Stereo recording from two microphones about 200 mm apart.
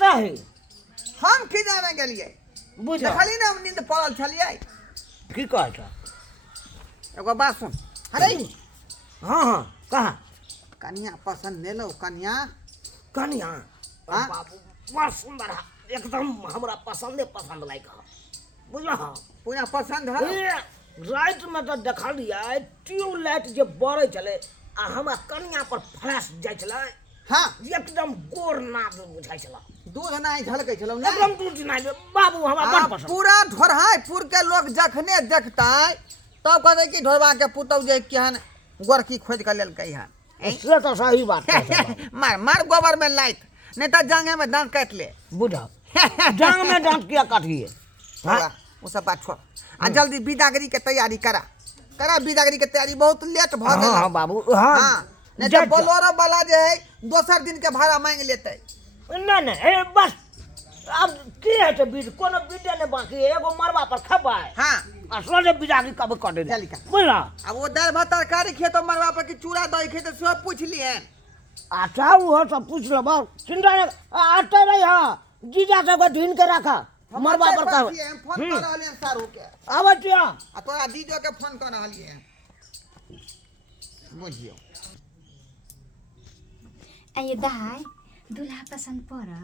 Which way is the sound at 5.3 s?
5° left (ahead or behind).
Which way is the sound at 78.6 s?
20° right (ahead or behind).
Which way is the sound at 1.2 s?
15° right (ahead or behind).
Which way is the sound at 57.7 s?
15° right (ahead or behind).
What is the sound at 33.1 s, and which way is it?
A man's voice, 15° right (ahead or behind).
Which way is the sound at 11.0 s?
20° right (ahead or behind).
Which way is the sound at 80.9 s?
45° right (ahead or behind).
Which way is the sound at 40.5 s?
20° left (ahead or behind).